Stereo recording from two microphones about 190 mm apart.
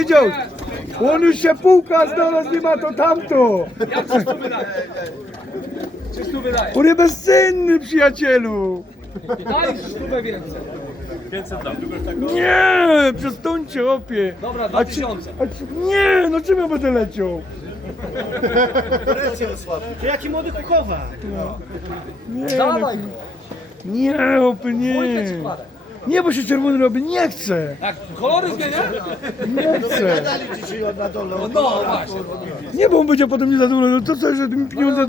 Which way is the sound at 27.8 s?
35° left (ahead or behind).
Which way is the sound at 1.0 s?
5° left (ahead or behind).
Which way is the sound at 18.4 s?
40° right (ahead or behind).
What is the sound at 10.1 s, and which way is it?
A man's voice, 35° left (ahead or behind).